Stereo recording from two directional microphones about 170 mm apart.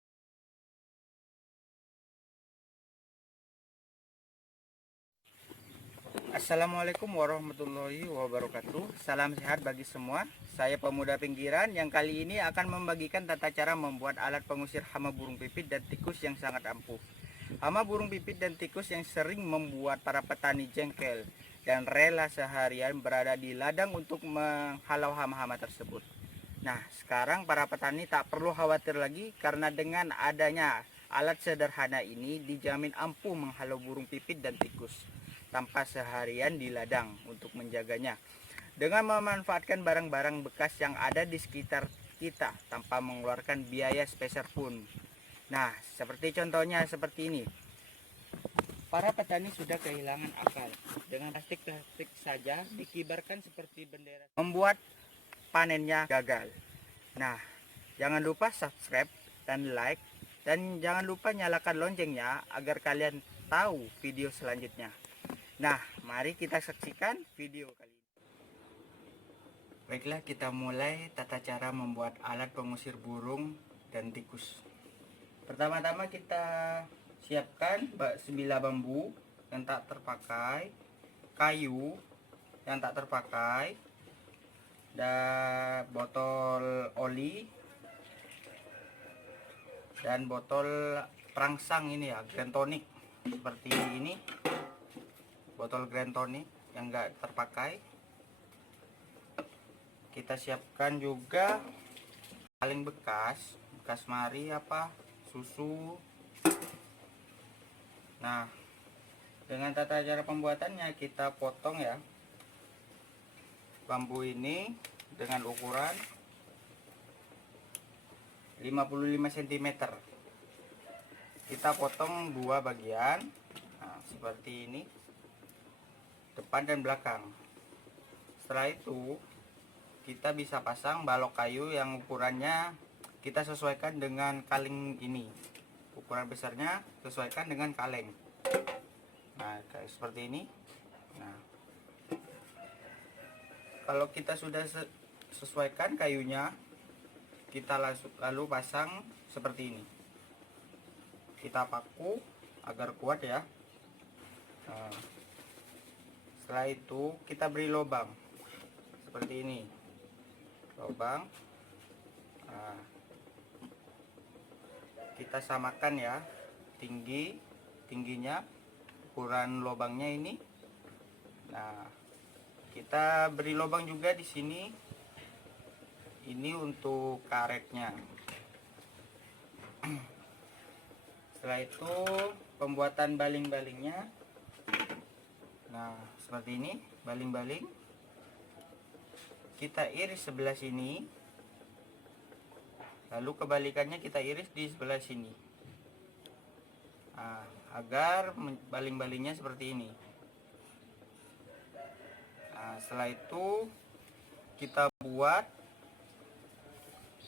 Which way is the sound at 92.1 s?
5° right (ahead or behind).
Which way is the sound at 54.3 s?
Centre (ahead or behind).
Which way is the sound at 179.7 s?
Centre (ahead or behind).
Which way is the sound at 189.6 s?
5° right (ahead or behind).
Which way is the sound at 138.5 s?
10° right (ahead or behind).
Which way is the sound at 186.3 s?
10° right (ahead or behind).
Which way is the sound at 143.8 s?
5° right (ahead or behind).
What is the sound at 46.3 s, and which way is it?
Speech, 5° right (ahead or behind).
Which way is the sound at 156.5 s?
5° right (ahead or behind).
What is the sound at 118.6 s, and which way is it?
Speech, 5° right (ahead or behind).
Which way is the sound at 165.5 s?
5° right (ahead or behind).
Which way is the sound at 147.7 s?
10° right (ahead or behind).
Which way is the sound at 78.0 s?
5° right (ahead or behind).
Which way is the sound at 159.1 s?
5° right (ahead or behind).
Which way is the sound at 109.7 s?
10° right (ahead or behind).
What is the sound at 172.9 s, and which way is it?
A man's voice, centre (ahead or behind).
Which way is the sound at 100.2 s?
Centre (ahead or behind).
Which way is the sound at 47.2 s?
20° right (ahead or behind).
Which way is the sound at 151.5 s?
Centre (ahead or behind).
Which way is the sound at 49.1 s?
50° right (ahead or behind).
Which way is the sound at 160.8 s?
Centre (ahead or behind).